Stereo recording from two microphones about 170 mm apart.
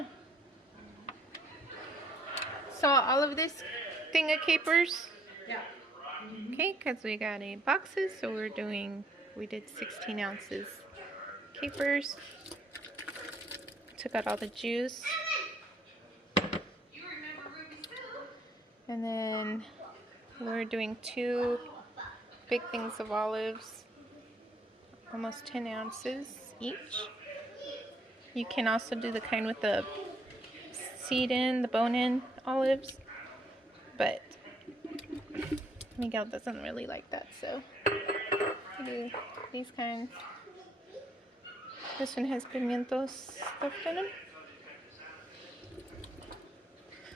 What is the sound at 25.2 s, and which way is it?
Speech, centre (ahead or behind).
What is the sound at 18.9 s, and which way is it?
A woman's voice, 20° left (ahead or behind).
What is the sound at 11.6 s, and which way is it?
A woman's voice, centre (ahead or behind).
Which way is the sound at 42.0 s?
5° left (ahead or behind).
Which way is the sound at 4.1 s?
5° right (ahead or behind).